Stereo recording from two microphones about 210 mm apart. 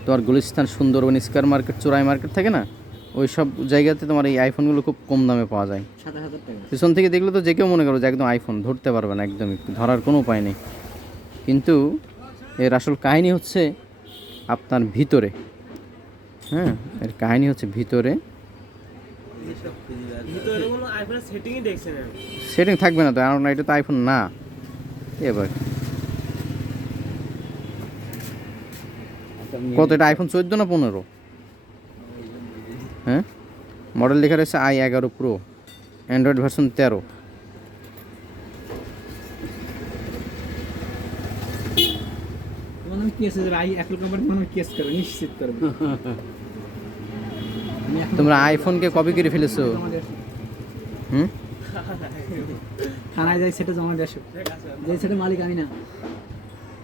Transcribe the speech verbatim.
তোমার Gulistan, Sundarban, square market, চোরাই market থাকে না, ওই সব জায়গাতে তোমার এই আইফোনগুলো খুব কম দামে পাওয়া যায়। সাত হাজার টাকা পিছন থেকে দেখলে তো যে কেউ মনে করো যে একদম আইফোন, ধরতে পারবে না, একদমই ধরার কোনো উপায় নেই। কিন্তু এর আসল কাহিনী হচ্ছে আপনার ভিতরে, হ্যাঁ এর কাহিনী হচ্ছে ভিতরে। সেটিং থাকবে না তো, আর এটা তো আইফোন না। এবার কত, এটা আইফোন চোদ্দো না পনেরো? হ্যাঁ মডেল লেখা রয়েছে আই এগারো প্রো, অ্যান্ড্রয়েড ভার্সন তেরো। তোমরা আইফোনকে কপি করে ফেলেছো। হুম থানায় যাই সেটা জমা দেশো, যে সেটা মালিক আমি না।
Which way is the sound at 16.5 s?
5° left (ahead or behind).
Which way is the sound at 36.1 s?
Centre (ahead or behind).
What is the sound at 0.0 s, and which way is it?
Speech, centre (ahead or behind).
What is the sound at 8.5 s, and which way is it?
Speech, 10° left (ahead or behind).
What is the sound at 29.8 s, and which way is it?
Speech, centre (ahead or behind).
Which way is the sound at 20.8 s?
40° left (ahead or behind).